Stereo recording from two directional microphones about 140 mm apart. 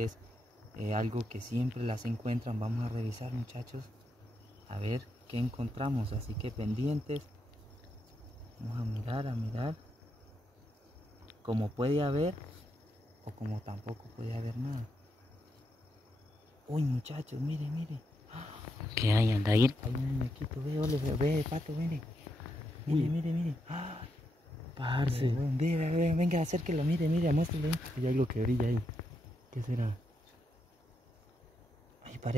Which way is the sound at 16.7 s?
50° right (ahead or behind).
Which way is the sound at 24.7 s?
40° right (ahead or behind).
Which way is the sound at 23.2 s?
50° right (ahead or behind).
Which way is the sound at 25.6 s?
55° right (ahead or behind).